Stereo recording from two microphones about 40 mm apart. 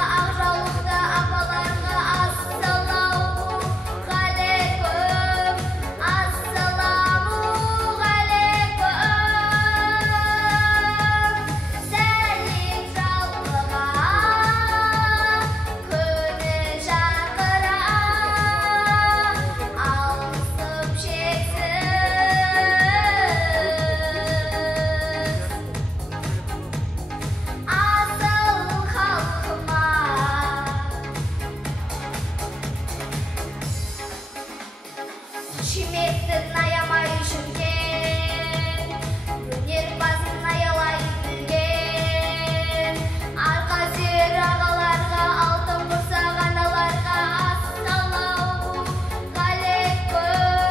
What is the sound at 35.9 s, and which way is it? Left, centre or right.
Music, centre.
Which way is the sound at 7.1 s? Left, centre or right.
Centre.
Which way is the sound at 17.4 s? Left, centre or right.
Centre.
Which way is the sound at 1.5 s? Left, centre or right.
Centre.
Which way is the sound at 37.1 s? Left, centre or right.
Centre.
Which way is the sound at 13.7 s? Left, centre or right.
Centre.